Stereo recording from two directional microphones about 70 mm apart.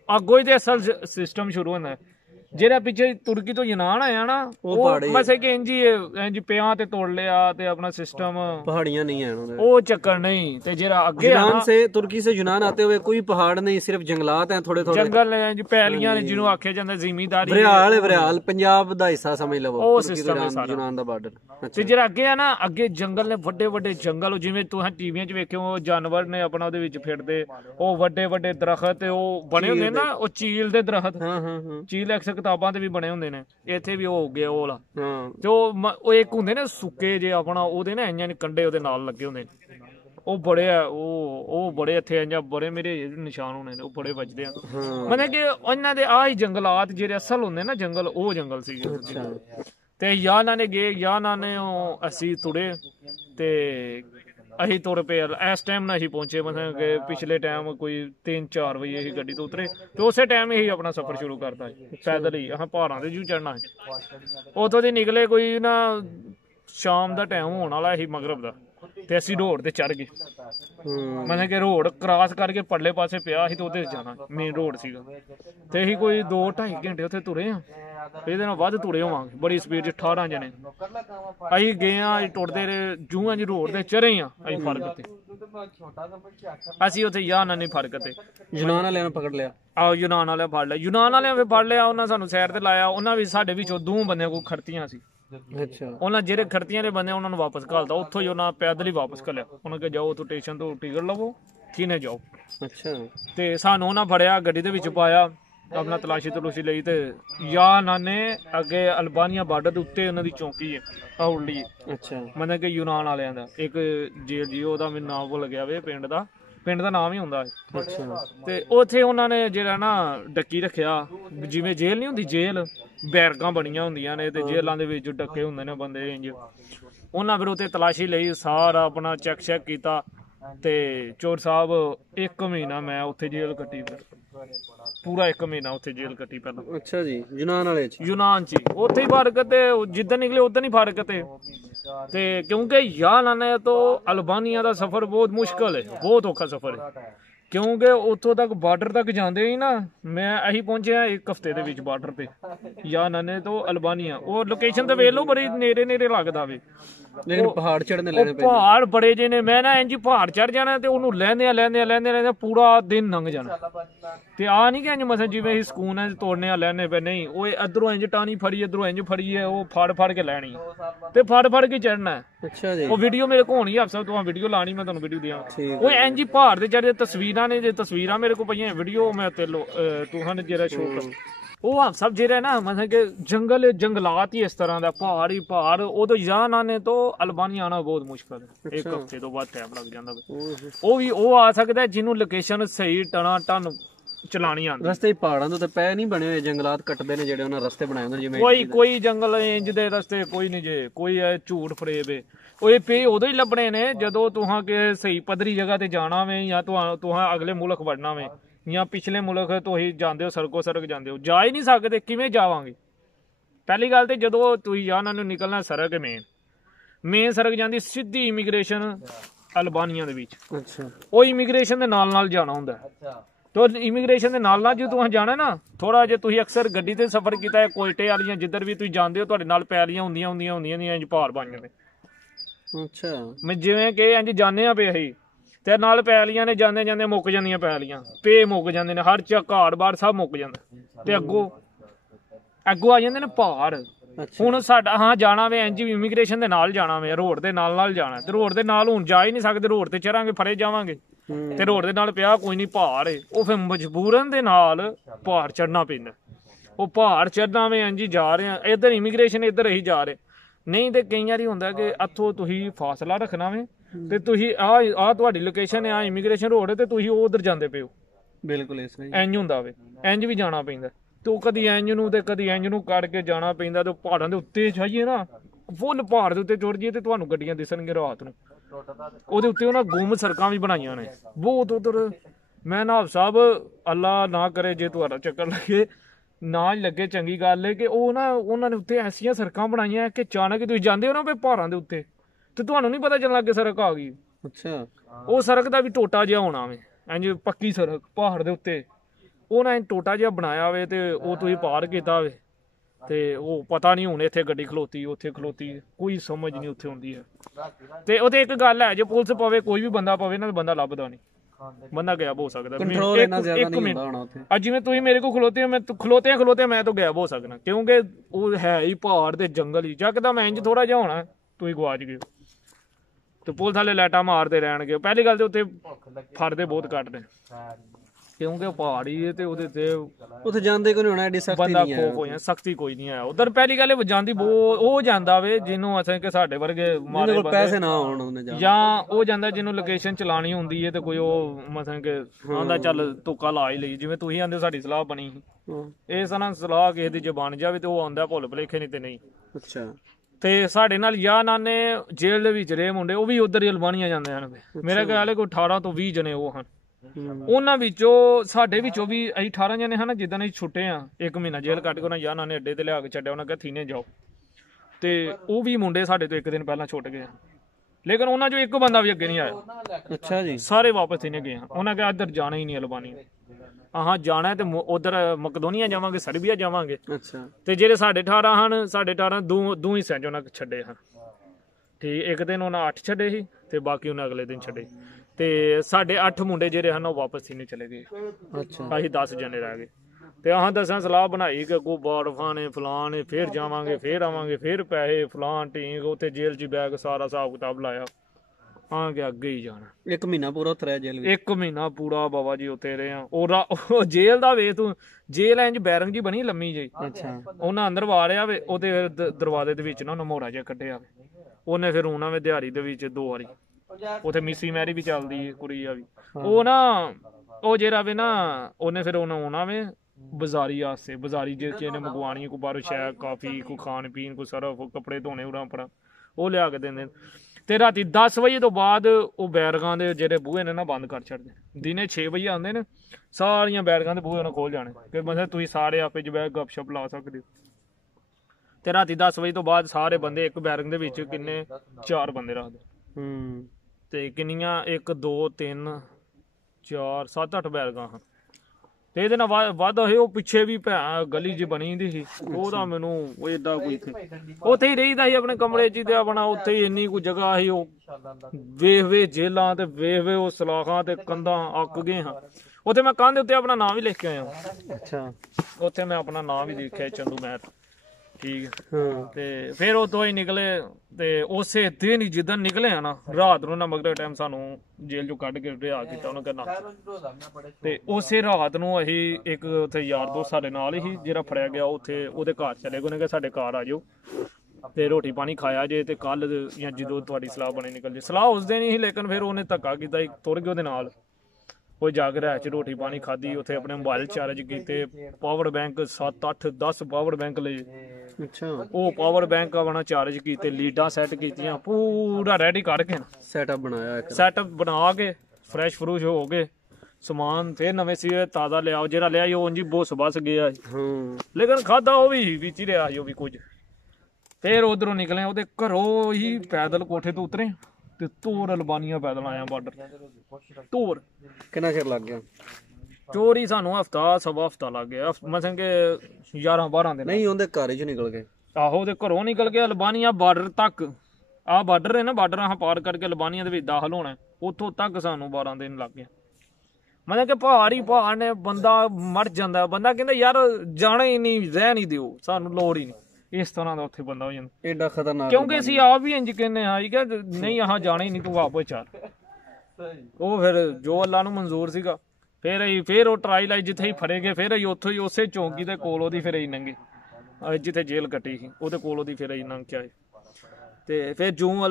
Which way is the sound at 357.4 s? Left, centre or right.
Left.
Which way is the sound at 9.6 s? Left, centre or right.
Left.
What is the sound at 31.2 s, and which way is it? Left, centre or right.
A man's voice, right.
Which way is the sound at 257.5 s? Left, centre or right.
Left.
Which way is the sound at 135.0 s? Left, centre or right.
Left.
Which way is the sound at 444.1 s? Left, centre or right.
Left.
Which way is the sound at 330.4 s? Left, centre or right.
Right.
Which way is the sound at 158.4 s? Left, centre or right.
Left.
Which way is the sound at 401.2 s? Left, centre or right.
Left.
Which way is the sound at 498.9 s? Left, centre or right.
Left.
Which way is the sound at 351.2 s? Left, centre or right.
Left.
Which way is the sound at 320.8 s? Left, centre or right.
Left.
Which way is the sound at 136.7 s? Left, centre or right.
Right.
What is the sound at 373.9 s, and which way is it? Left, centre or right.
A man's voice, left.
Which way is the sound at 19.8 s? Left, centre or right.
Left.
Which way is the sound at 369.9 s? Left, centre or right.
Right.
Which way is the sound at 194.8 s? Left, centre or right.
Right.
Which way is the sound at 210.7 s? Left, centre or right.
Left.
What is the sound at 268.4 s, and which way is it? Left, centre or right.
A man's voice, right.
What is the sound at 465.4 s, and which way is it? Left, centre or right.
A man's voice, left.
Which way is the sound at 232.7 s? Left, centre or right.
Right.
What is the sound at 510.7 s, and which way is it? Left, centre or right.
Speech, right.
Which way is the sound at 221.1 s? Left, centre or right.
Left.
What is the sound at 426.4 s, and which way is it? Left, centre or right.
A man's voice, left.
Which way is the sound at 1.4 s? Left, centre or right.
Left.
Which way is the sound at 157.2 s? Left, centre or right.
Right.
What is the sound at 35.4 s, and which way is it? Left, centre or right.
A man's voice, left.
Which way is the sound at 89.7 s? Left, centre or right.
Left.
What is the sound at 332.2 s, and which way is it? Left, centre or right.
Speech, left.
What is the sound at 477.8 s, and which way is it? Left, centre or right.
Speech, left.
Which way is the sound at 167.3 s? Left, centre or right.
Left.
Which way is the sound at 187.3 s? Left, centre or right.
Left.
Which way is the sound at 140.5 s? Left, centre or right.
Left.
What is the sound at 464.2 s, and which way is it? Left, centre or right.
A man's voice, centre.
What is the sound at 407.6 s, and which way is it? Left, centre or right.
Speech, left.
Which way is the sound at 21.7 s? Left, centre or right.
Left.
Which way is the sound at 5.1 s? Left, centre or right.
Left.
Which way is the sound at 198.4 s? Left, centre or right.
Left.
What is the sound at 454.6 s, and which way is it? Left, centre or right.
A man's voice, left.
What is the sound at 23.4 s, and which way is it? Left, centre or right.
A man's voice, left.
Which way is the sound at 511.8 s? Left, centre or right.
Left.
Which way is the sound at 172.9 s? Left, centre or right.
Left.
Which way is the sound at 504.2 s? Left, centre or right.
Left.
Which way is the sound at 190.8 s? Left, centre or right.
Left.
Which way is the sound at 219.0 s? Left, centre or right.
Centre.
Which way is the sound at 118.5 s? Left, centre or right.
Left.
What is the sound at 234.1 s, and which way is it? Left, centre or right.
Speech, left.